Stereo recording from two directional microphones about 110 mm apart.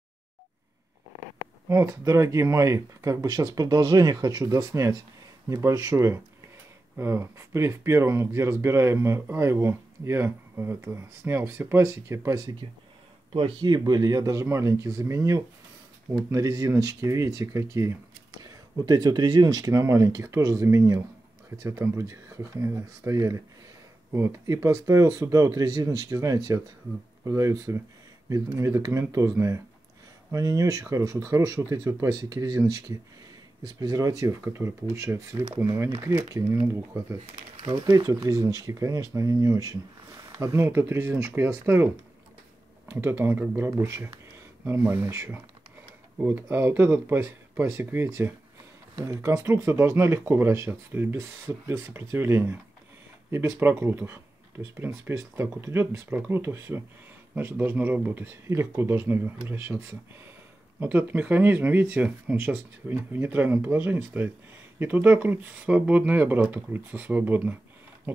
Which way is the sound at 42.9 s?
25° right (ahead or behind).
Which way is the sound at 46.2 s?
20° right (ahead or behind).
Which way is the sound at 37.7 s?
40° right (ahead or behind).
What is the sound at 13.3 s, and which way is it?
Speech, 50° right (ahead or behind).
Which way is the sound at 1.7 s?
25° right (ahead or behind).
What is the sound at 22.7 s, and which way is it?
Speech, 25° right (ahead or behind).